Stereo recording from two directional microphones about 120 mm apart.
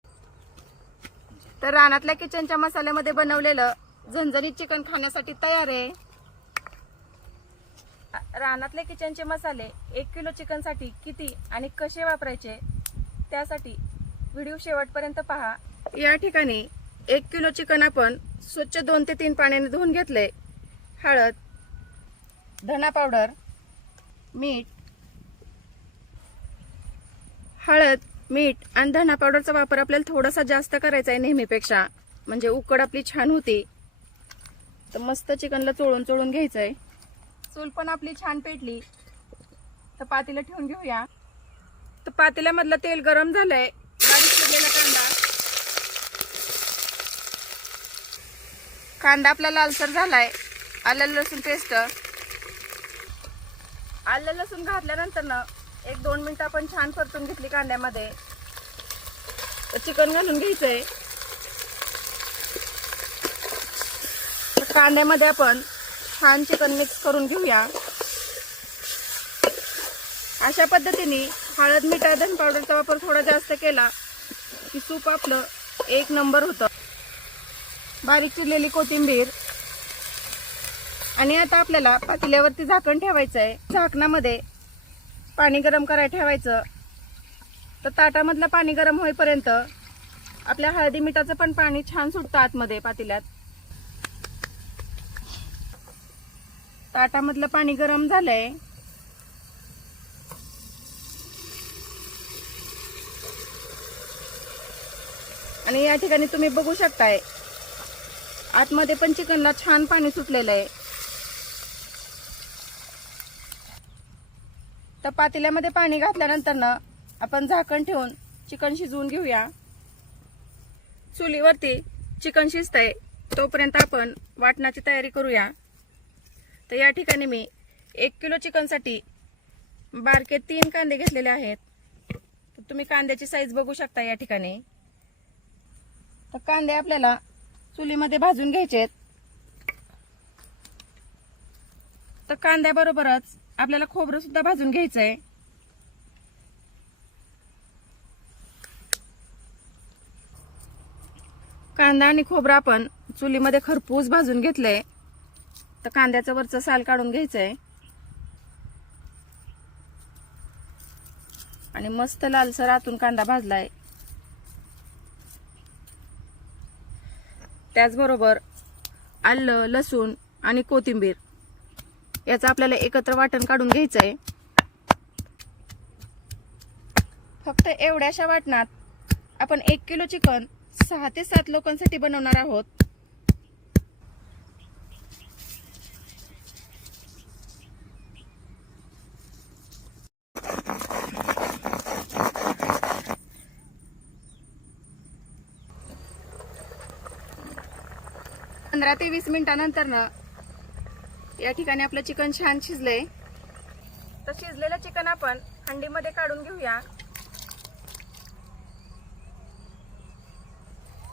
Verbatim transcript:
तर रानातल्या किचनच्या मसाल्यामध्ये बनवलेलं झणझणीत चिकन खाण्यासाठी तयार आहे। रानातले किचनचे मसाले एक किलो चिकन साठी किती आणि कसे वापरायचे त्यासाठी व्हिडिओ शेवटपर्यंत पहा। या ठिकाणी एक किलो चिकन आपण स्वच्छ दोन ते तीन पाण्याने धुवून घेतले। हळद, धना पावडर, मीठ, हळद, मीठ आणि धना पावडरचा वापर आपल्याला थोडासा जास्त करायचा आहे नेहमीपेक्षा, म्हणजे उकड आपली छान होती। तर मस्त चिकनला चोळून चोळून घ्यायचं आहे। चूल पण आपली छान पेटली तर पातेलं ठेवून घेऊया। तर पातेल्यामधलं तेल गरम झालंय। बारीक चिरलेला कांदा कांदा आपला लालसर झालाय। आलं लसूण पेस्ट, आलं लसूण घातल्यानंतर ना एक दोन मिनिटं आपण छान परतून घेतली कांद्यामध्ये। तर चिकन घालून घ्यायचंय। तर कांद्यामध्ये आपण छान चिकन मिक्स करून घेऊया। अशा पद्धतीने हळद, मीठ, धन पावडरचा वापर थोडा जास्त केला की सूप आपलं एक नंबर होतं। बारीक चिरलेली कोथिंबीर आणि आता आपल्याला पातेल्यावरती झाकण ठेवायचं आहे। झाकणामध्ये पाणी गरम करायला ठेवायचं। तर ताटामधलं पाणी गरम होईपर्यंत आपल्या हळदी मिठाचं पण पाणी छान सुटतं आतमध्ये पातेल्यात। ताटामधलं पाणी गरम झालंय। आणि या ठिकाणी तुम्ही बघू शकताय आतमध्ये पण चिकनला छान पाणी सुटलेलं आहे। तर पातेल्यामध्ये पाणी घातल्यानंतर ना आपण झाकण ठेवून चिकन शिजवून घेऊया। चुलीवरती चिकन शिजतंय तोपर्यंत आपण वाटणाची तयारी करूया। तर या ठिकाणी मी एक किलो चिकनसाठी बारके तीन कांदे घेतलेले आहेत। तर तुम्ही कांद्याची साईज बघू शकता या ठिकाणी। तर कांदे आपल्याला चुलीमध्ये भाजून घ्यायचे। तर कांद्याबरोबरच आपल्याला खोबरं सुद्धा भाजून घ्यायचंय। कांदा आणि खोबरं आपण चुलीमध्ये खरपूस भाजून घेतलंय। तर कांद्याचं वरचं साल काढून घ्यायचंय आणि मस्त लालसर आतून कांदा भाजलाय। त्याचबरोबर आलं, लसूण आणि कोथिंबीर याचं आपल्याला एकत्र वाटण काढून घ्यायचंय। फक्त एवढ्याशा वाटणात आपण एक किलो चिकन सहा ते सात लोकांसाठी बनवणार आहोत। पंधरा ते वीस मिनिटानंतर ना या ठिकाणी आपलं चिकन छान शिजलंय। तर शिजलेलं चिकन आपण हंडीमध्ये काढून घेऊया।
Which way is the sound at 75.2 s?
45° left (ahead or behind).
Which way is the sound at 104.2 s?
10° left (ahead or behind).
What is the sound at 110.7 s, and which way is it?
Frying, centre (ahead or behind).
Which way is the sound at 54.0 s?
20° left (ahead or behind).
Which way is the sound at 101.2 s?
5° left (ahead or behind).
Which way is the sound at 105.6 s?
65° left (ahead or behind).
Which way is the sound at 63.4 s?
5° left (ahead or behind).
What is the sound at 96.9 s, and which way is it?
A woman's voice, 60° left (ahead or behind).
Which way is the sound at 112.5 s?
Centre (ahead or behind).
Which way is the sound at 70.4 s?
80° left.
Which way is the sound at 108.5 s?
55° left (ahead or behind).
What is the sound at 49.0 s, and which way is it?
A woman's voice, centre (ahead or behind).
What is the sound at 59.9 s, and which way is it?
Speech, 45° left (ahead or behind).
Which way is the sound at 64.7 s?
45° left (ahead or behind).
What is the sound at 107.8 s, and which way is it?
Water, centre (ahead or behind).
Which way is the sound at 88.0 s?
55° left (ahead or behind).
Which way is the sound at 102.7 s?
5° left (ahead or behind).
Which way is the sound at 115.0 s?
60° left (ahead or behind).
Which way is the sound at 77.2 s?
45° left (ahead or behind).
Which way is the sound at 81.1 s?
60° left (ahead or behind).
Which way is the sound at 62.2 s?
15° left (ahead or behind).